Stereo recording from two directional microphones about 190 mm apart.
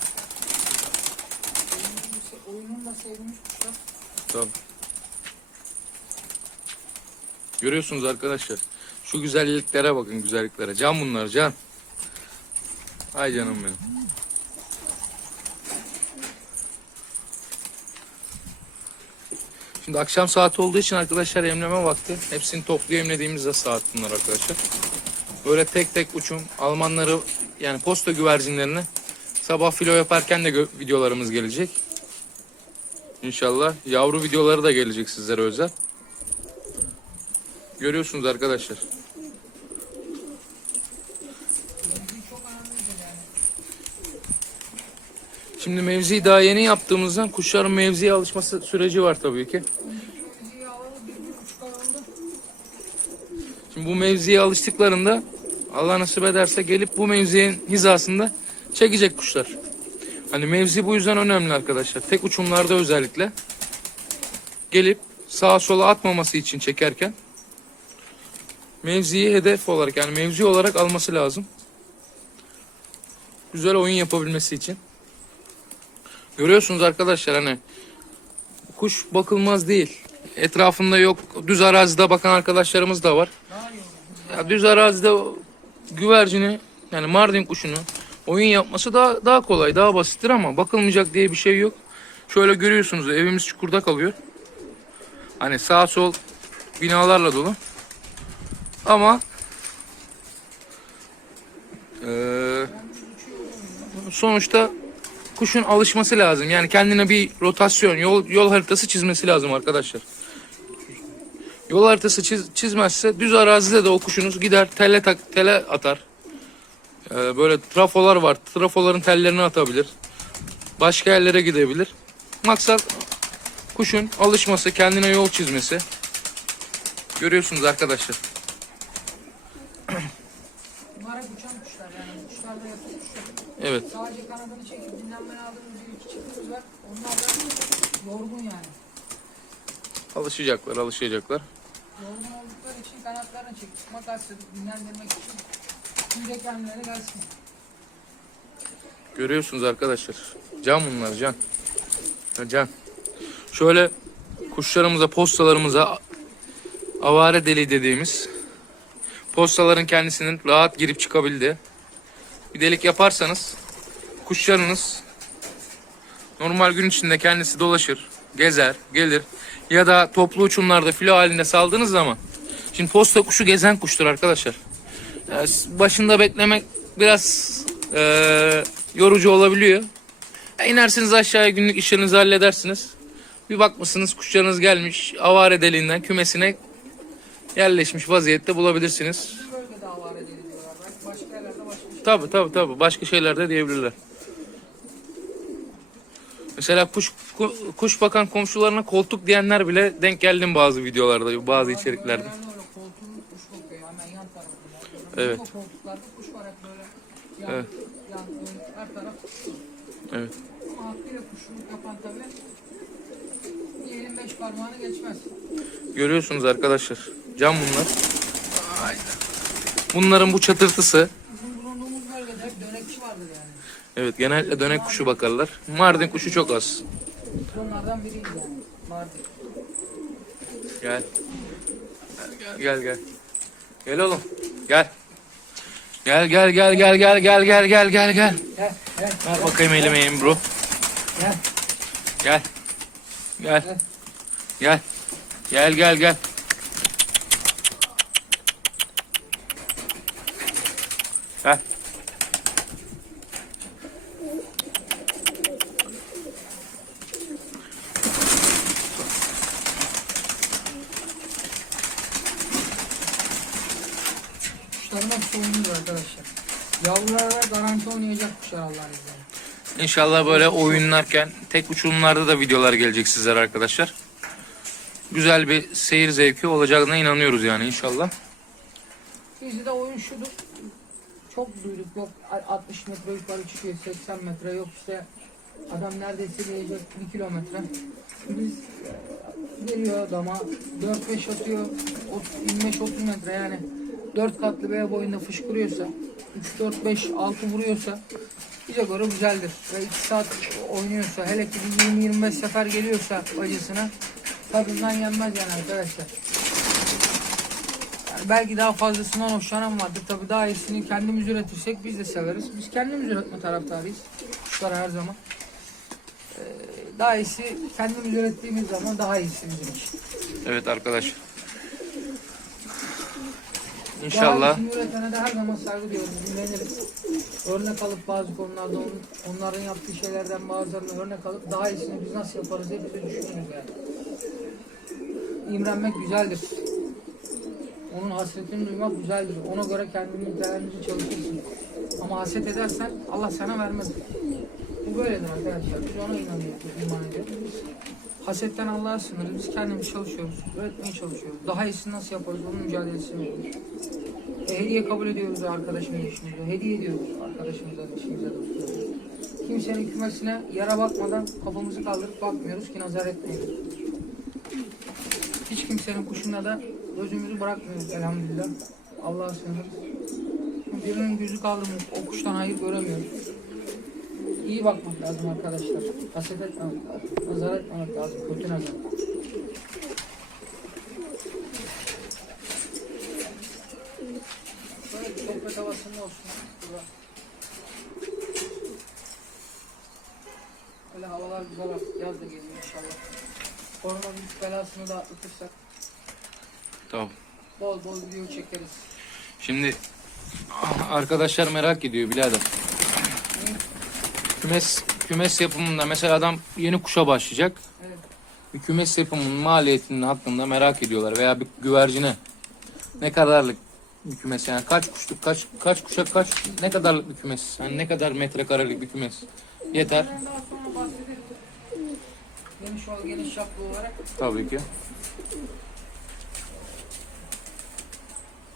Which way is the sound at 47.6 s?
Centre (ahead or behind).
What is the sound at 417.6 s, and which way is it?
A man's voice, 45° left (ahead or behind).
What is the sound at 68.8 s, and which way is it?
Speech, centre (ahead or behind).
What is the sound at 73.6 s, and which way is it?
A man's voice, centre (ahead or behind).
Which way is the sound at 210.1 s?
Centre (ahead or behind).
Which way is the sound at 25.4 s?
Centre (ahead or behind).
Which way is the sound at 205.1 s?
5° left (ahead or behind).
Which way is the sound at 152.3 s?
5° right (ahead or behind).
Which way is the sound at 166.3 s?
5° left (ahead or behind).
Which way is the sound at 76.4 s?
5° left (ahead or behind).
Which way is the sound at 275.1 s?
5° left (ahead or behind).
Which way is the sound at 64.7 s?
Centre (ahead or behind).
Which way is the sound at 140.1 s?
5° left (ahead or behind).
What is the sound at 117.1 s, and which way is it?
A man's voice, centre (ahead or behind).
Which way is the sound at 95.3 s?
10° left (ahead or behind).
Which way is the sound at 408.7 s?
25° left (ahead or behind).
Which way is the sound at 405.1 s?
Centre (ahead or behind).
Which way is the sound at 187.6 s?
Centre (ahead or behind).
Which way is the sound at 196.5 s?
Centre (ahead or behind).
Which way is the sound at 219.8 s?
5° left (ahead or behind).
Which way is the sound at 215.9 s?
5° left (ahead or behind).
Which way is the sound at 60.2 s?
5° left (ahead or behind).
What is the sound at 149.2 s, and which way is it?
Speech, 5° right (ahead or behind).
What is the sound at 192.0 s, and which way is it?
Speech, centre (ahead or behind).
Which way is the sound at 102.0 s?
Centre (ahead or behind).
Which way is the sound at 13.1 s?
Centre (ahead or behind).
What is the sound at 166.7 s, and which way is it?
A man's voice, 5° left (ahead or behind).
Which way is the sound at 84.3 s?
5° left (ahead or behind).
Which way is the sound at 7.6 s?
Centre (ahead or behind).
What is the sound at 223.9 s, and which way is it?
Speech, 5° left (ahead or behind).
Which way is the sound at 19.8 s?
Centre (ahead or behind).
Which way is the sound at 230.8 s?
Centre (ahead or behind).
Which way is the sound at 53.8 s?
Centre (ahead or behind).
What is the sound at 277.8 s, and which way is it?
Speech, 20° left (ahead or behind).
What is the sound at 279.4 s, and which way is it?
Speech, 25° right (ahead or behind).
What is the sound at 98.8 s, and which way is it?
A man's voice, 5° left (ahead or behind).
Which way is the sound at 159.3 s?
5° left (ahead or behind).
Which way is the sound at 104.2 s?
5° left (ahead or behind).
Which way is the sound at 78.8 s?
10° left (ahead or behind).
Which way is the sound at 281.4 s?
35° right (ahead or behind).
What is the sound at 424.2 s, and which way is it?
Speech, 20° left (ahead or behind).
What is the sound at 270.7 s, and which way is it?
A man's voice, 10° left (ahead or behind).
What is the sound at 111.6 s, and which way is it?
A man's voice, 5° left (ahead or behind).